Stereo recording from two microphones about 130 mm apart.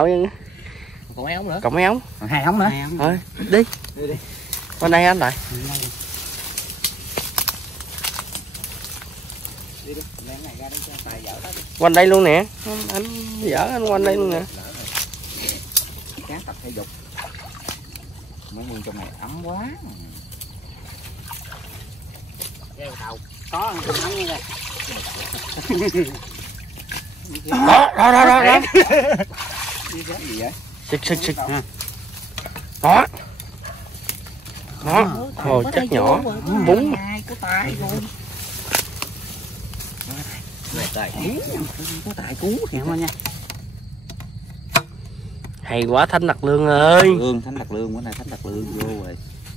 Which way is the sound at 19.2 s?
85° left.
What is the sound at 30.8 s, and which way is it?
Speech, 5° left (ahead or behind).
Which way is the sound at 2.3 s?
25° left (ahead or behind).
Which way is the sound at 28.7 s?
20° left (ahead or behind).